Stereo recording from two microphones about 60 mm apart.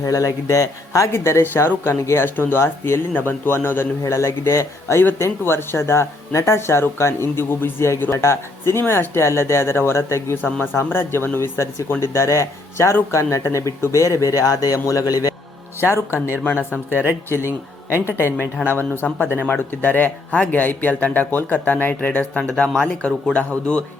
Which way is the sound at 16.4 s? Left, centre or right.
Left.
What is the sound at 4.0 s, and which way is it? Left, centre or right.
Speech, left.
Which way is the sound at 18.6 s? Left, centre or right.
Left.